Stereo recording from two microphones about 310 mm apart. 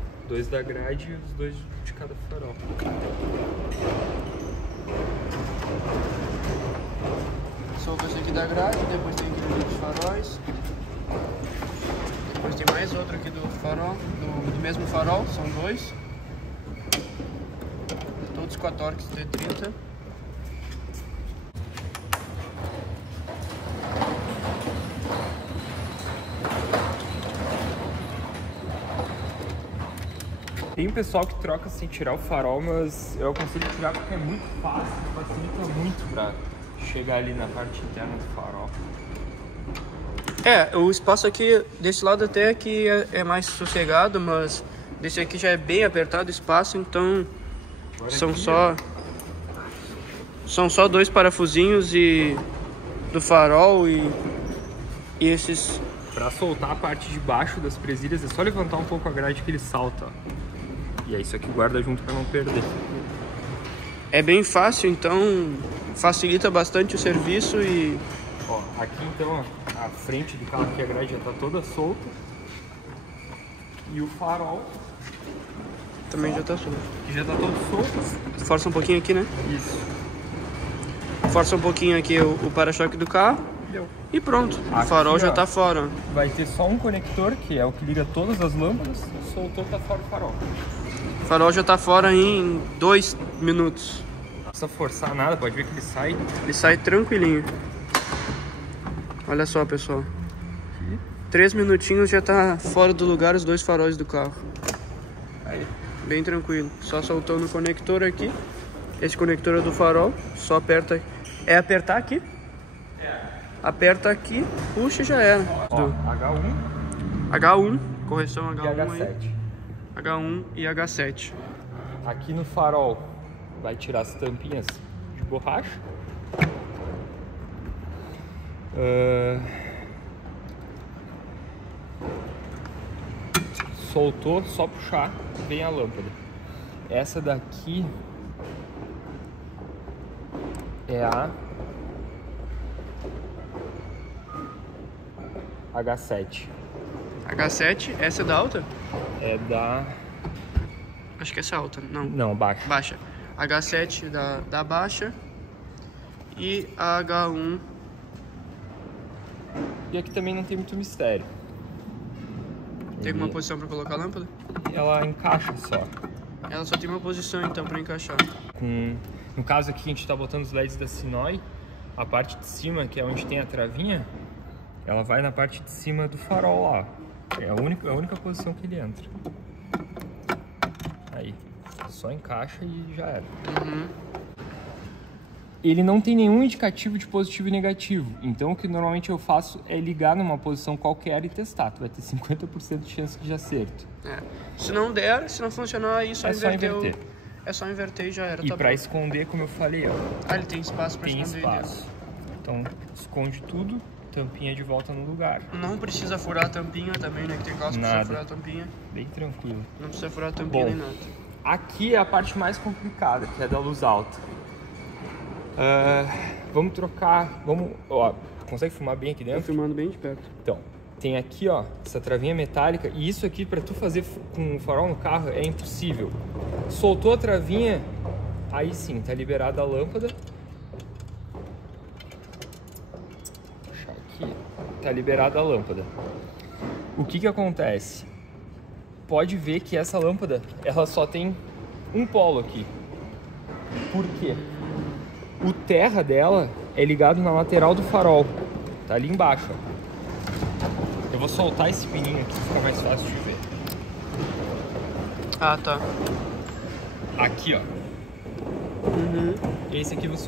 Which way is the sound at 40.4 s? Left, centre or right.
Centre.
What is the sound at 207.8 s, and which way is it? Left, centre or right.
Speech, right.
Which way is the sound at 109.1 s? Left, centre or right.
Centre.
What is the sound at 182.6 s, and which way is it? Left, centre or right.
Speech, right.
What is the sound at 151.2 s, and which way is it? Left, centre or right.
A man's voice, centre.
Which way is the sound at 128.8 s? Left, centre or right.
Right.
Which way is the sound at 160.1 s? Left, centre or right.
Right.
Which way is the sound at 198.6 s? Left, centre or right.
Right.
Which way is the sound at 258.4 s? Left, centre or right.
Centre.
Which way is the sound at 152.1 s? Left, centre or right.
Centre.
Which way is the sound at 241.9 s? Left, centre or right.
Right.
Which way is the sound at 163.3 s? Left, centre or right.
Centre.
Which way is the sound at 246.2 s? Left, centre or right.
Centre.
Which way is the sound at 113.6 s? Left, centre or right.
Centre.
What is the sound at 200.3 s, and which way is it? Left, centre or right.
Speech, centre.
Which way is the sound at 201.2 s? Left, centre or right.
Right.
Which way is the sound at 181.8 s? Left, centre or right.
Centre.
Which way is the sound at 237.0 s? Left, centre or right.
Centre.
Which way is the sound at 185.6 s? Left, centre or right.
Centre.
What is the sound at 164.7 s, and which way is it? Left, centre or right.
Speech, right.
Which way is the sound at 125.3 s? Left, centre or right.
Right.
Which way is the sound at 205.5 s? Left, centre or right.
Centre.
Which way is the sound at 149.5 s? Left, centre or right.
Right.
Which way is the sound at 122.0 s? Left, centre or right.
Centre.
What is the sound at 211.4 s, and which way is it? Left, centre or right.
Speech, right.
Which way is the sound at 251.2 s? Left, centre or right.
Right.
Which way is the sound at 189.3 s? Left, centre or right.
Right.